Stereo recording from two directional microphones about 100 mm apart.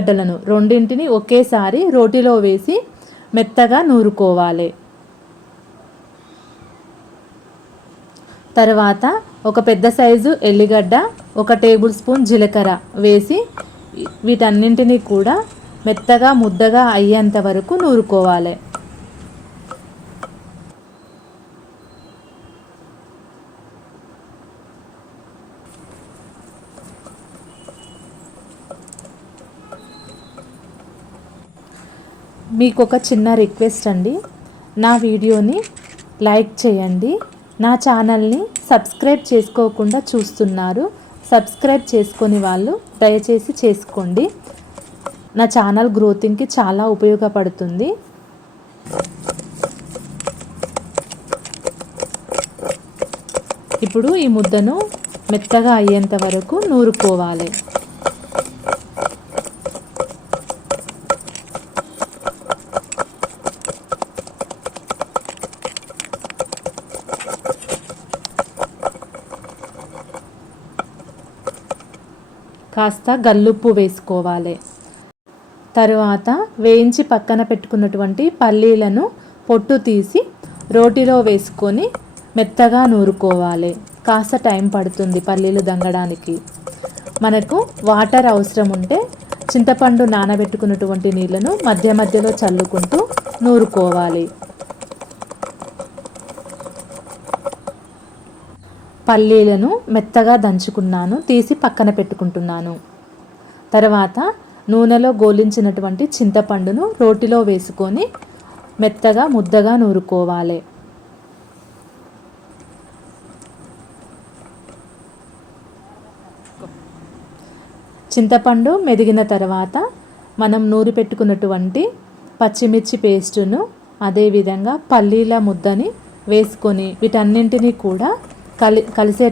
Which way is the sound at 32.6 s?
50° left (ahead or behind).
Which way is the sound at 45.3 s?
35° left (ahead or behind).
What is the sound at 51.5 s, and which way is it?
Patter, 15° right (ahead or behind).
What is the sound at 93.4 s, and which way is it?
A woman's voice, 35° left (ahead or behind).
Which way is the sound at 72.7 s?
50° left (ahead or behind).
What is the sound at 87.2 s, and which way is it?
A woman's voice, 40° left (ahead or behind).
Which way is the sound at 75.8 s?
45° left (ahead or behind).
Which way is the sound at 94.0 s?
35° left (ahead or behind).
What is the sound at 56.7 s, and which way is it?
A woman's voice, 40° left (ahead or behind).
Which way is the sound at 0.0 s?
40° left (ahead or behind).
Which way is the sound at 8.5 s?
35° left (ahead or behind).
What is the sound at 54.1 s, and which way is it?
Speech, 50° left (ahead or behind).